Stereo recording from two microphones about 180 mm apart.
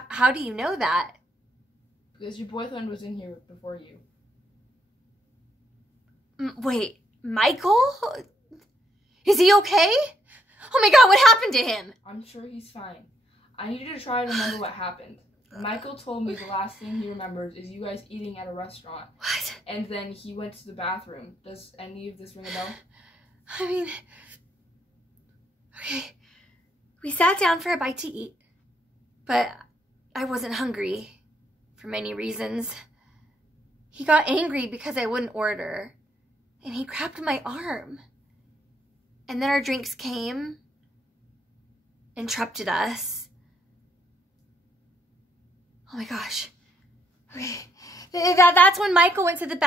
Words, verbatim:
How do you know that? Because your boyfriend was in here before you. M- wait, Michael? Is he okay? Oh my god, what happened to him? I'm sure he's fine. I need you to try to remember what happened. Michael told me the last thing he remembers is you guys eating at a restaurant. What? And then he went to the bathroom. Does any of this ring a bell? I mean... Okay. We sat down for a bite to eat. But I wasn't hungry. For many reasons. He got angry because I wouldn't order. And he grabbed my arm. And then our drinks came. Interrupted us. Oh my gosh. Okay. That, that's when Michael went to the bathroom.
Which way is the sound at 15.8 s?
35° left (ahead or behind).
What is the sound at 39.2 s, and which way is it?
Speech, centre (ahead or behind).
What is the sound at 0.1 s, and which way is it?
A woman's voice, 5° right (ahead or behind).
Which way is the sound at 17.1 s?
30° left (ahead or behind).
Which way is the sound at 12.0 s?
35° left (ahead or behind).